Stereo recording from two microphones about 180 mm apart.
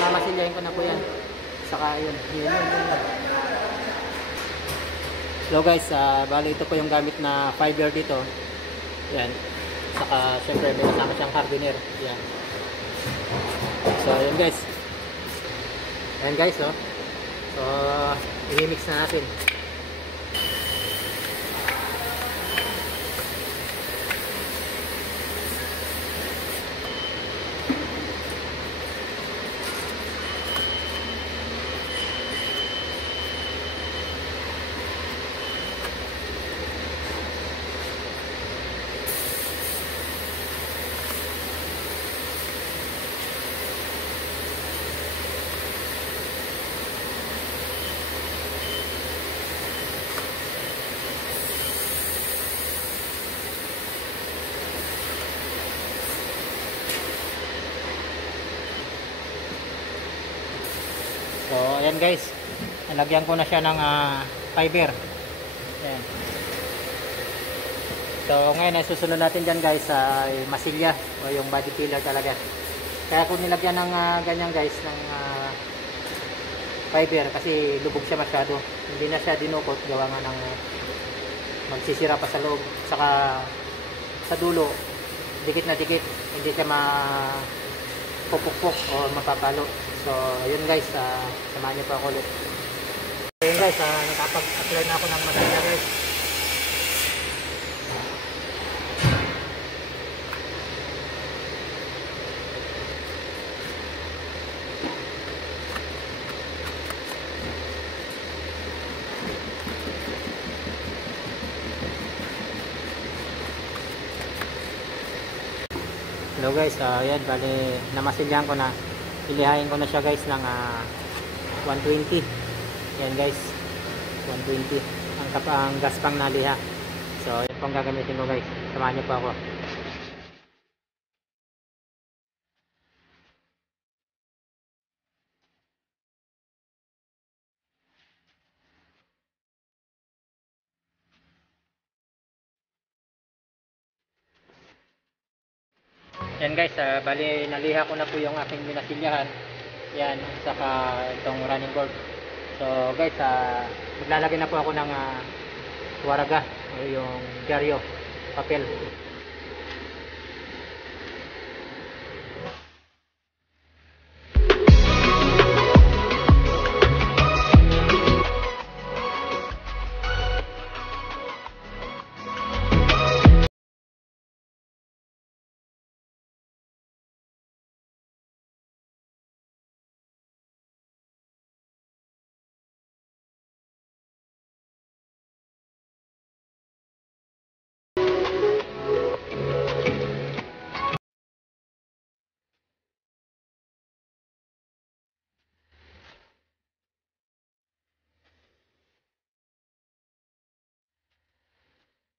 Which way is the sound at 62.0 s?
40° left (ahead or behind).